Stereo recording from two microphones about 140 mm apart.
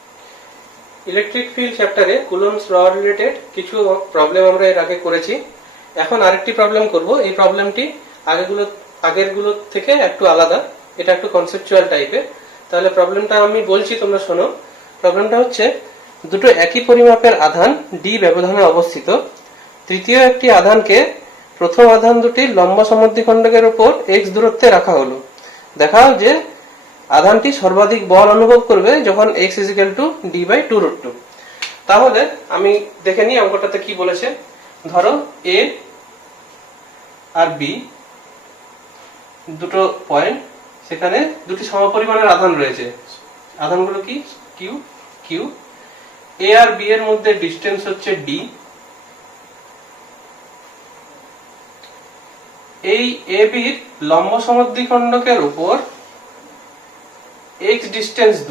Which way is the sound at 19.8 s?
25° left (ahead or behind).